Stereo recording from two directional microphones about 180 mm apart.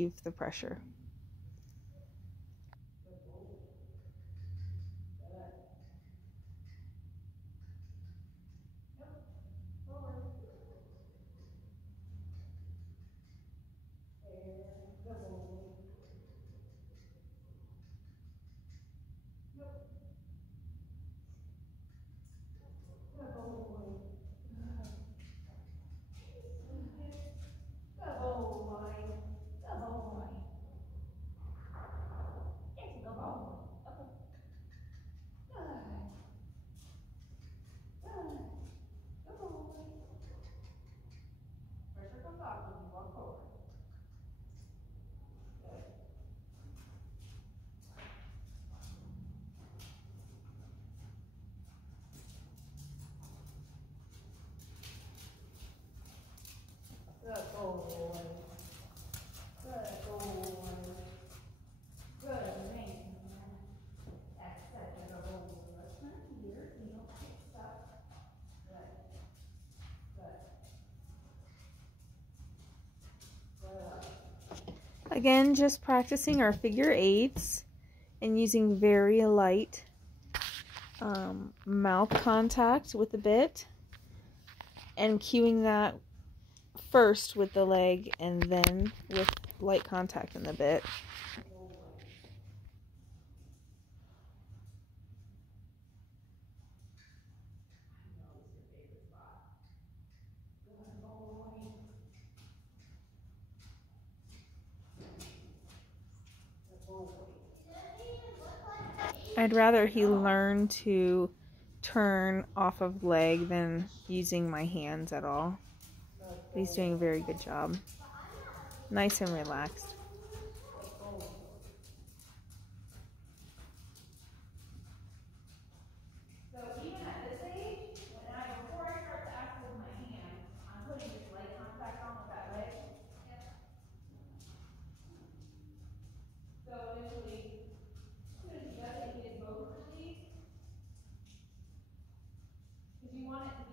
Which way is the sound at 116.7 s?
5° left (ahead or behind).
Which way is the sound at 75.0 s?
10° left (ahead or behind).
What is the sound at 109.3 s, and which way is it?
Speech, 10° left (ahead or behind).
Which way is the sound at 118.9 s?
5° left (ahead or behind).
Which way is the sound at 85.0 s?
20° left (ahead or behind).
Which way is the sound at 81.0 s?
15° left (ahead or behind).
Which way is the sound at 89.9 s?
20° left (ahead or behind).